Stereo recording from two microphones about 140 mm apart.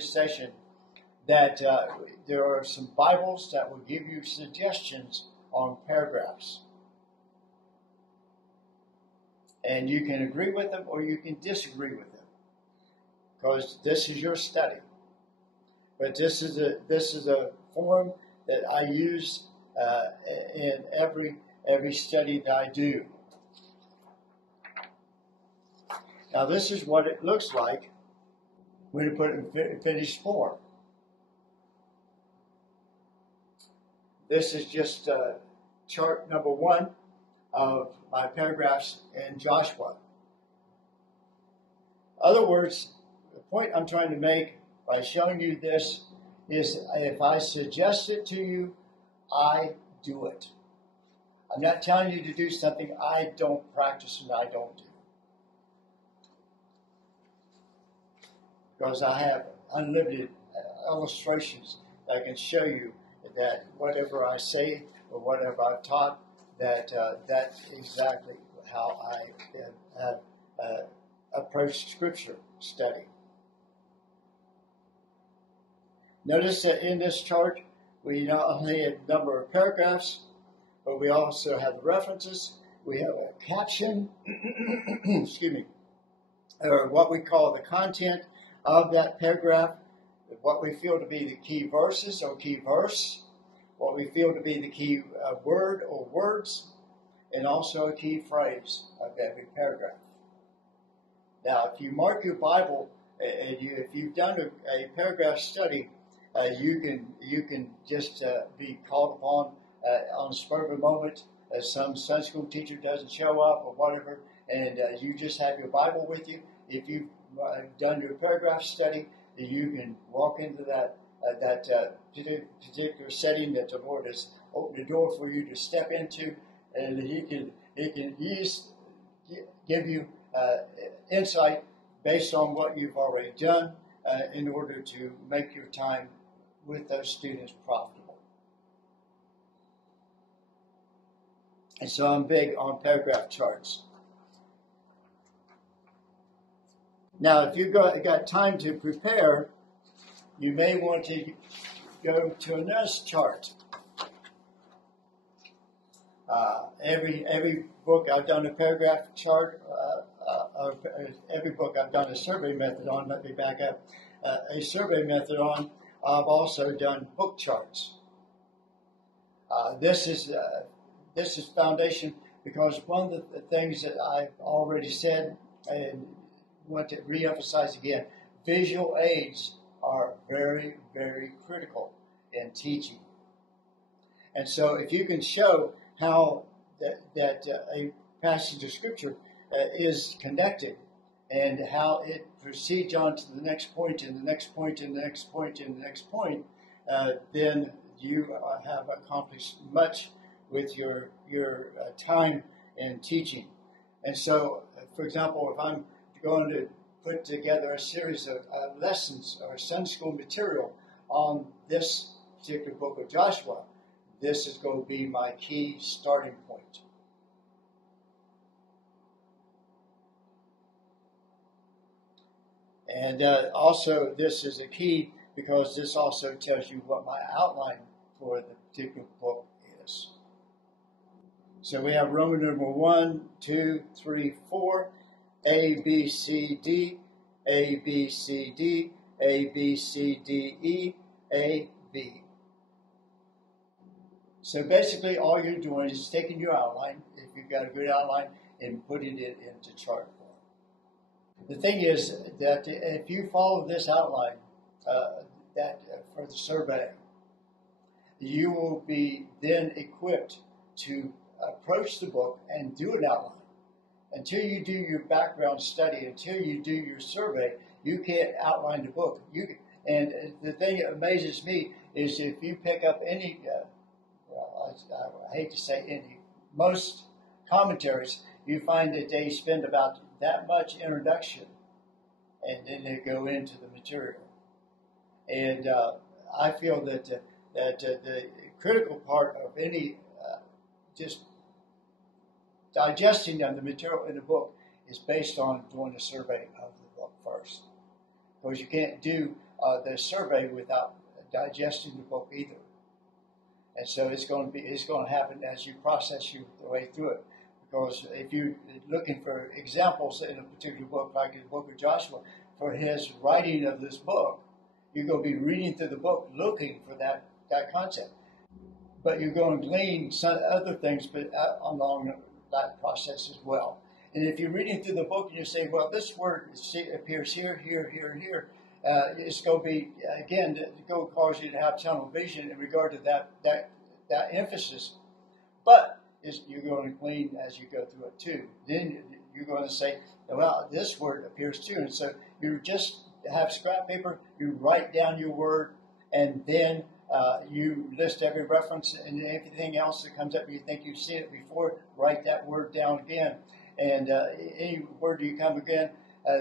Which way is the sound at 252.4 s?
40° right (ahead or behind).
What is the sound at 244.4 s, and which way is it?
Speech, 45° right (ahead or behind).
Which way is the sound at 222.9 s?
40° right (ahead or behind).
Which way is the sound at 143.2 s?
45° right (ahead or behind).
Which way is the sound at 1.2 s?
45° right (ahead or behind).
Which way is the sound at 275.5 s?
50° right (ahead or behind).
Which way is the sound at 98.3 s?
60° right (ahead or behind).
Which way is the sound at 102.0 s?
45° right (ahead or behind).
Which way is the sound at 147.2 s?
35° right (ahead or behind).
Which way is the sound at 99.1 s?
45° right (ahead or behind).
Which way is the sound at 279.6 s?
60° right (ahead or behind).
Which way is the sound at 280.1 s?
45° right (ahead or behind).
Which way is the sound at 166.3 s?
40° right (ahead or behind).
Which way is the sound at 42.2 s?
40° right (ahead or behind).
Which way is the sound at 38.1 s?
45° right (ahead or behind).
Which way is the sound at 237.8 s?
35° right (ahead or behind).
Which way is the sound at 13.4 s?
40° right (ahead or behind).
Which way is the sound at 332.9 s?
50° right (ahead or behind).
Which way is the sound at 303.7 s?
45° right (ahead or behind).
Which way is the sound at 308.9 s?
45° right (ahead or behind).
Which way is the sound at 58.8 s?
40° right (ahead or behind).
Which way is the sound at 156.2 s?
40° right (ahead or behind).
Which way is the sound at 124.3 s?
45° right (ahead or behind).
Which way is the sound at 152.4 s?
40° right (ahead or behind).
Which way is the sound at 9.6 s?
45° right (ahead or behind).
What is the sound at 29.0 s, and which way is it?
Speech, 45° right (ahead or behind).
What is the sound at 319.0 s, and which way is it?
A man's voice, 50° right (ahead or behind).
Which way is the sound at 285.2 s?
50° right (ahead or behind).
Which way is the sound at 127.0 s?
45° right (ahead or behind).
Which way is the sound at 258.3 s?
45° right (ahead or behind).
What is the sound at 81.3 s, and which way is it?
Speech, 35° right (ahead or behind).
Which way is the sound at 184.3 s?
40° right (ahead or behind).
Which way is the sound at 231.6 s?
40° right (ahead or behind).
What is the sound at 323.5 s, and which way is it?
Speech, 30° right (ahead or behind).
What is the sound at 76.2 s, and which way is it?
Speech, 40° right (ahead or behind).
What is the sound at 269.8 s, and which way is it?
Speech, 45° right (ahead or behind).